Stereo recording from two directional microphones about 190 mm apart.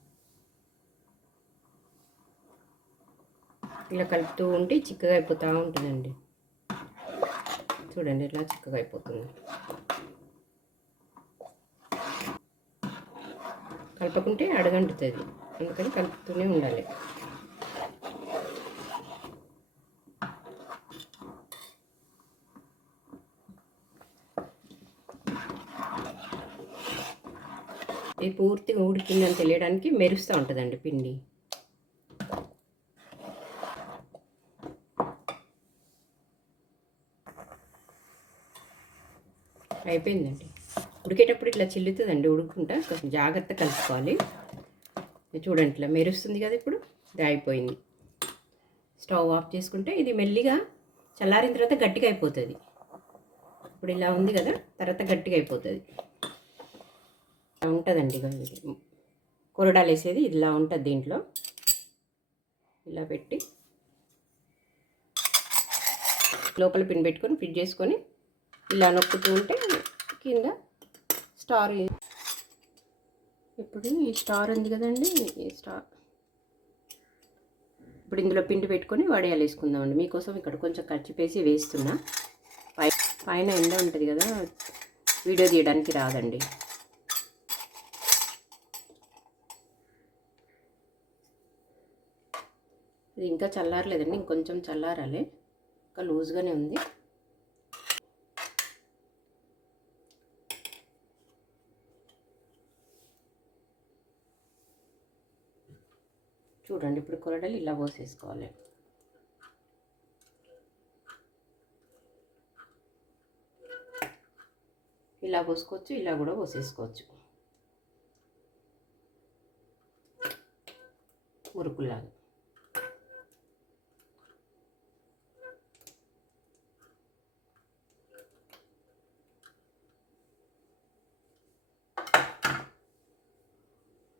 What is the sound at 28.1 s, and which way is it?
Speech, 35° right (ahead or behind).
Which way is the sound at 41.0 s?
35° right (ahead or behind).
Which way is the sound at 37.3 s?
20° right (ahead or behind).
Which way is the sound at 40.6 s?
15° right (ahead or behind).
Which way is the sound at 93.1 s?
30° right (ahead or behind).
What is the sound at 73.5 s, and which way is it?
Speech, 25° right (ahead or behind).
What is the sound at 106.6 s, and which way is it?
A woman's voice, 30° right (ahead or behind).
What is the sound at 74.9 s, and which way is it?
Speech, centre (ahead or behind).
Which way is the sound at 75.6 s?
15° right (ahead or behind).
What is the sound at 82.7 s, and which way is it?
Cutlery, 15° right (ahead or behind).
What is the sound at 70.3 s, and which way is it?
Cutlery, 25° right (ahead or behind).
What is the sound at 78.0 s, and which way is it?
Speech, 20° right (ahead or behind).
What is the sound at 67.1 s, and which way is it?
Speech, 30° right (ahead or behind).